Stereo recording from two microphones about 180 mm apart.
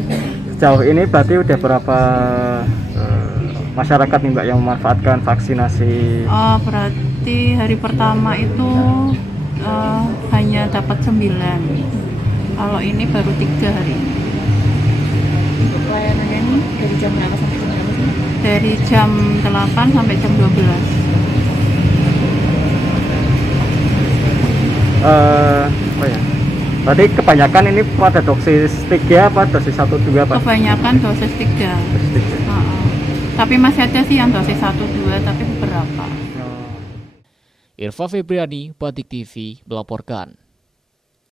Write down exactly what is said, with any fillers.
Sejauh ini berarti udah berapa uh, masyarakat nih Mbak yang memanfaatkan vaksinasi? Oh, berarti hari pertama itu uh, hanya dapat sembilan. Kalau ini baru tiga hari. Untuk pelayanannya ini dari jam berapa sampai jam berapa sih? Dari jam delapan sampai jam dua belas. Uh, oh ya. Berarti kebanyakan ini pada dosis tiga apa dosis satu dua Pak? Kebanyakan dosis tiga. Dosis tiga. Uh -uh. Tapi masih ada sih yang dosis satu dua, tapi beberapa. Irfa Febriani, Batik T V melaporkan.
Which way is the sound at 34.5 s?
Centre (ahead or behind).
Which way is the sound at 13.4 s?
15° left (ahead or behind).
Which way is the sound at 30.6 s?
Centre (ahead or behind).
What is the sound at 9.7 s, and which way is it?
Speech, 10° left (ahead or behind).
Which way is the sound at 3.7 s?
15° right (ahead or behind).